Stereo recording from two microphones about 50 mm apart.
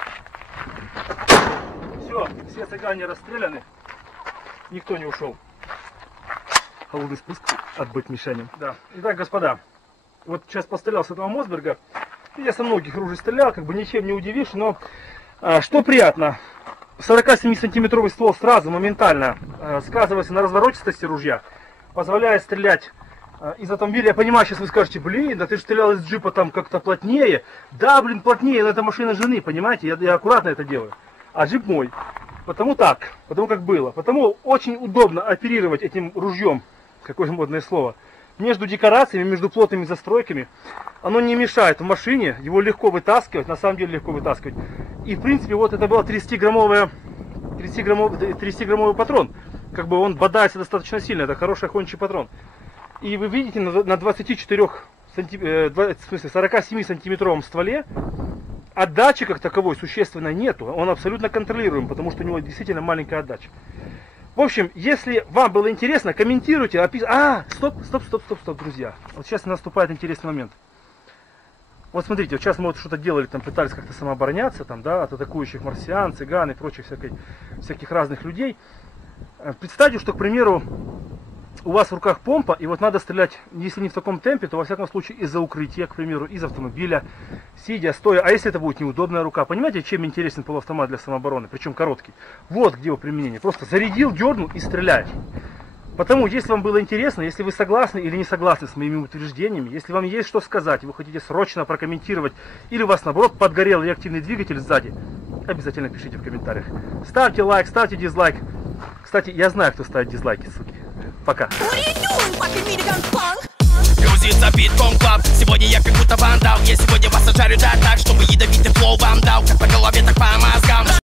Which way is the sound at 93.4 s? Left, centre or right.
Centre.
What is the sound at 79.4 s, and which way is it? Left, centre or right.
Speech, left.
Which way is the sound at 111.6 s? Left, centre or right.
Centre.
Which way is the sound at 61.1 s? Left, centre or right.
Left.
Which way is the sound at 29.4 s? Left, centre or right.
Left.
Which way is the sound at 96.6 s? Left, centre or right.
Left.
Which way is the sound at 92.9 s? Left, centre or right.
Centre.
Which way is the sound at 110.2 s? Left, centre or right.
Left.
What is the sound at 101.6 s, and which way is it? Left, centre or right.
Speech, centre.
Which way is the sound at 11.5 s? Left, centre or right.
Centre.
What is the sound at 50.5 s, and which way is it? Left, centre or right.
Speech, left.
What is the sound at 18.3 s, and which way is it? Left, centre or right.
Speech, centre.